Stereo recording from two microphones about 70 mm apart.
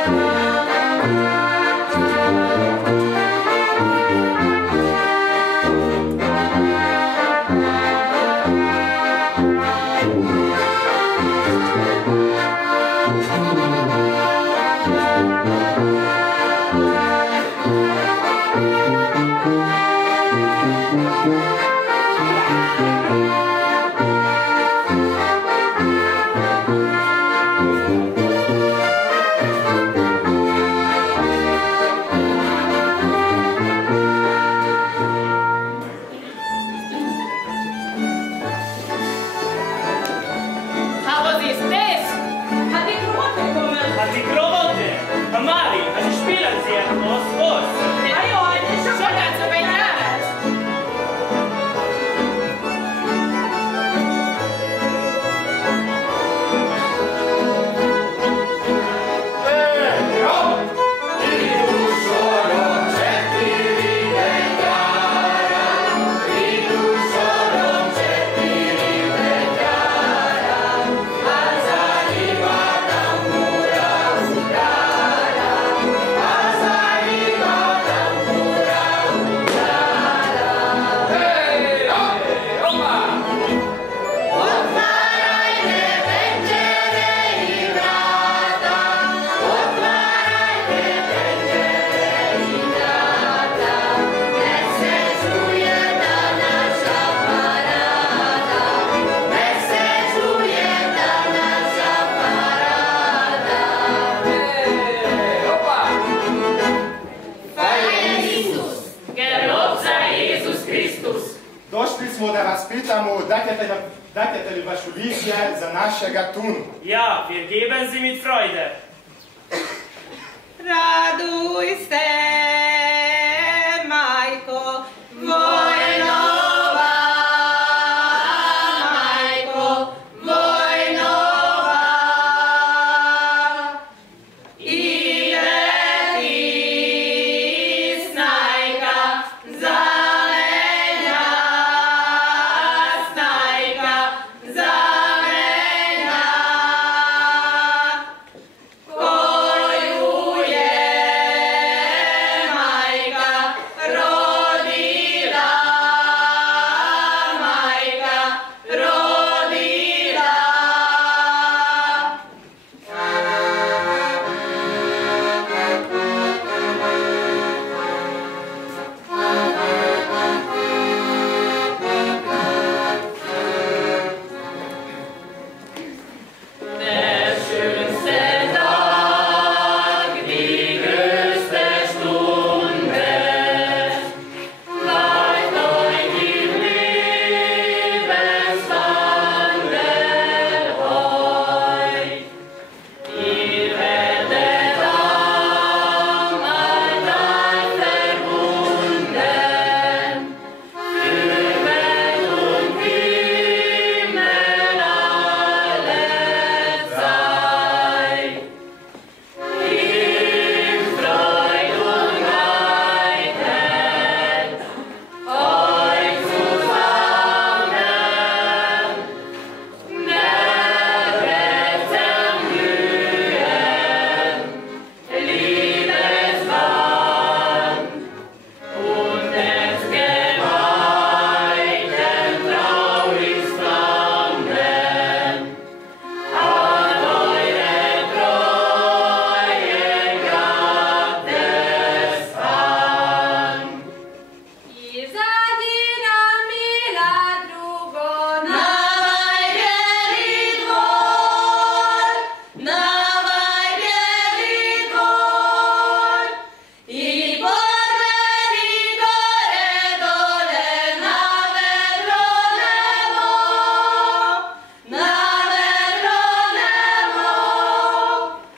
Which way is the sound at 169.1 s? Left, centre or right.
Centre.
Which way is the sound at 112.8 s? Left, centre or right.
Left.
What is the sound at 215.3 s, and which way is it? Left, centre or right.
Choir, centre.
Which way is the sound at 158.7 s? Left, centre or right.
Centre.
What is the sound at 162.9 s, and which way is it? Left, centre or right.
Music, centre.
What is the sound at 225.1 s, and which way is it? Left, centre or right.
Music, centre.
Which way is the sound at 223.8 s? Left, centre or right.
Centre.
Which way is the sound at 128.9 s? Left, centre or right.
Centre.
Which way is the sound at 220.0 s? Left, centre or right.
Centre.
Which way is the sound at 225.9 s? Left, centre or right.
Centre.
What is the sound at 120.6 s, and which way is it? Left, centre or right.
Female singing, centre.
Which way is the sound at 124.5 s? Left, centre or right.
Centre.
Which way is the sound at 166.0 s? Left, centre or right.
Centre.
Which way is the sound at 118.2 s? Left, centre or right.
Right.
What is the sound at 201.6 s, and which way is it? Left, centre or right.
A capella, right.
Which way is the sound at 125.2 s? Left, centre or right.
Centre.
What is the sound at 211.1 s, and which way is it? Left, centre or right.
Choir, centre.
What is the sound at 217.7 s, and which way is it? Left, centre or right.
Choir, centre.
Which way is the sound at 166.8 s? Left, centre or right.
Centre.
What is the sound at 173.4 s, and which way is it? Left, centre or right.
Music, centre.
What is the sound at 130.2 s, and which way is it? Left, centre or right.
Choir, centre.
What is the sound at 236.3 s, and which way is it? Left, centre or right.
Choir, centre.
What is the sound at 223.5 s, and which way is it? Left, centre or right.
Singing, centre.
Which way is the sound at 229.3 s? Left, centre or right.
Centre.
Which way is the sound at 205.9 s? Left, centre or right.
Centre.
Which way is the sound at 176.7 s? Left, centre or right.
Centre.